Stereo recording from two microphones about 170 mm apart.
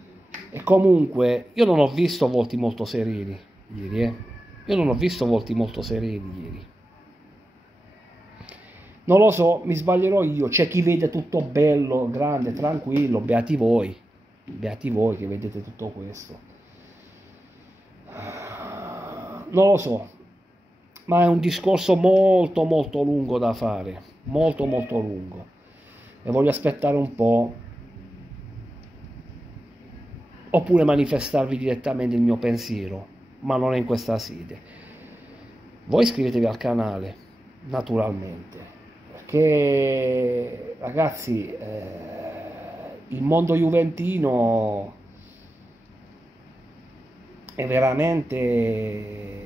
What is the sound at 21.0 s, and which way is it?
Speech, 10° right (ahead or behind).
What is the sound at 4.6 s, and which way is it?
Speech, 5° right (ahead or behind).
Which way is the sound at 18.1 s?
15° right (ahead or behind).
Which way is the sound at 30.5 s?
5° right (ahead or behind).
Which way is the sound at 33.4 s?
Centre (ahead or behind).